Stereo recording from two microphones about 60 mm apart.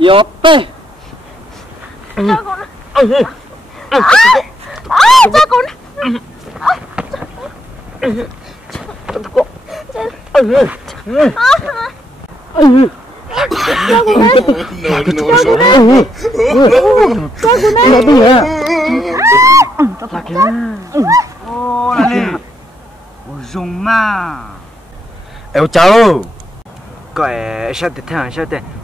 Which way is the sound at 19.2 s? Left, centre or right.
Right.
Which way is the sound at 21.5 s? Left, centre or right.
Centre.